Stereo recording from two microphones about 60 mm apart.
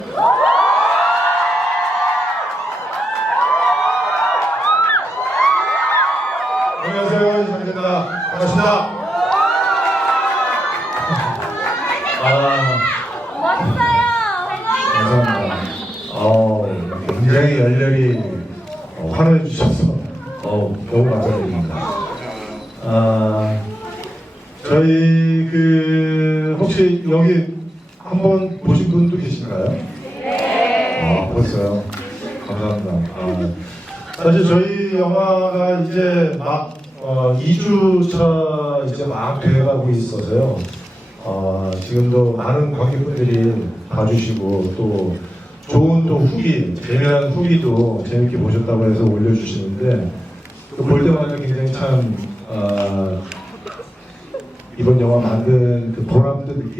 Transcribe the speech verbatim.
안녕하세요, 이상입니다. 반갑습니다. 아, 멋있어요. 감사합니다. 어, 굉장히 열렬히 어, 환호해 주셔서 어, 너무 감사드립니다. 아, 저희 그 혹시 여기 한번 보신 분도 계신가요? 네. 아, 벌써요. 감사합니다. 아, 사실 저희 영화가 이제 막 어, 이 주차 이제 막 돼가고 있어서요. 어, 지금도 많은 관객분들이 봐주시고 또 좋은 또 후기, 재미난 후기도 재밌게 보셨다고 해서 올려주시는데 또 볼 때마다 굉장히 참 어, 이번 영화 만든 그 보람도 느끼고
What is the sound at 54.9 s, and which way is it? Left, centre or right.
A man's voice, left.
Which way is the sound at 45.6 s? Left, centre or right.
Left.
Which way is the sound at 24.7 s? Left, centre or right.
Centre.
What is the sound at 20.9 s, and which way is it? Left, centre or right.
Speech, left.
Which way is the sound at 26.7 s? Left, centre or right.
Centre.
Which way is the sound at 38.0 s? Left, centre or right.
Centre.